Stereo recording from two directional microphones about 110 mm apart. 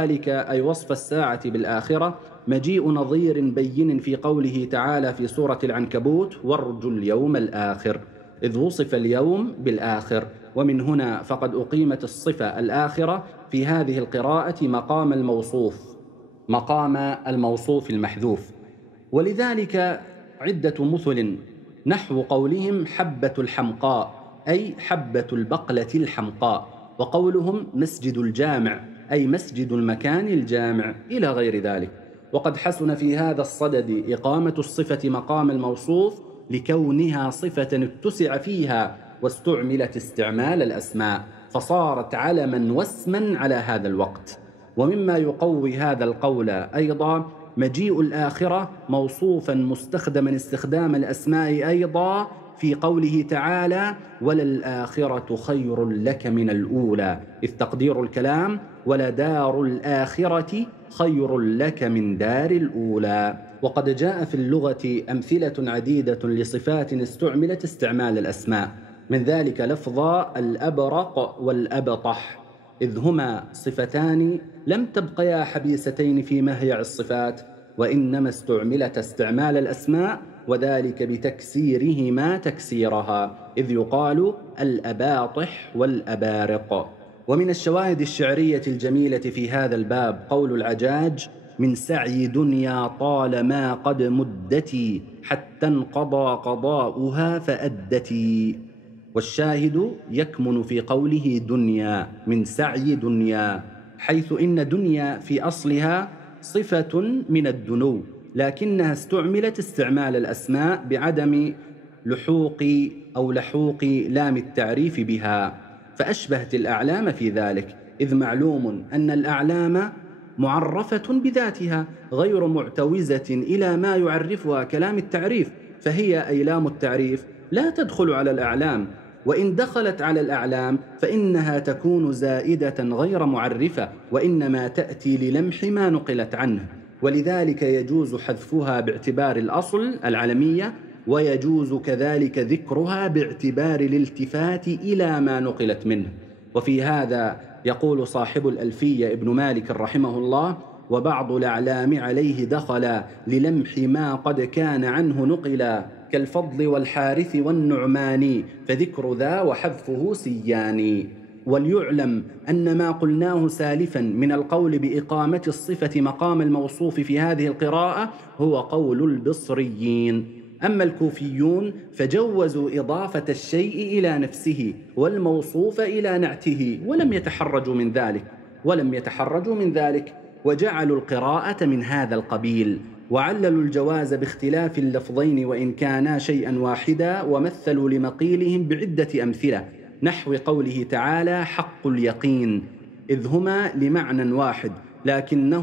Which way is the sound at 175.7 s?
25° right (ahead or behind).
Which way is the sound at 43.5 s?
30° right (ahead or behind).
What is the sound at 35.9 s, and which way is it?
A man's voice, 15° right (ahead or behind).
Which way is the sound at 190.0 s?
20° right (ahead or behind).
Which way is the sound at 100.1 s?
15° right (ahead or behind).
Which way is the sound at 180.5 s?
25° right (ahead or behind).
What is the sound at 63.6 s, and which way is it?
Speech, 40° right (ahead or behind).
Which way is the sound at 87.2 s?
30° right (ahead or behind).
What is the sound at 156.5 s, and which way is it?
Speech, 30° right (ahead or behind).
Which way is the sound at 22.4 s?
30° right (ahead or behind).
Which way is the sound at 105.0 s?
25° right (ahead or behind).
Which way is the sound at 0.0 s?
30° right (ahead or behind).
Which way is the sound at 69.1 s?
40° right (ahead or behind).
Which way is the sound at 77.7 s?
25° right (ahead or behind).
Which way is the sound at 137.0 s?
35° right (ahead or behind).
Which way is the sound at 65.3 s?
40° right (ahead or behind).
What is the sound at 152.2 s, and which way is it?
Speech, 25° right (ahead or behind).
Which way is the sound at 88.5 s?
30° right (ahead or behind).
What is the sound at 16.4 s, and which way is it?
Speech, 35° right (ahead or behind).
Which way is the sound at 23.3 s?
20° right (ahead or behind).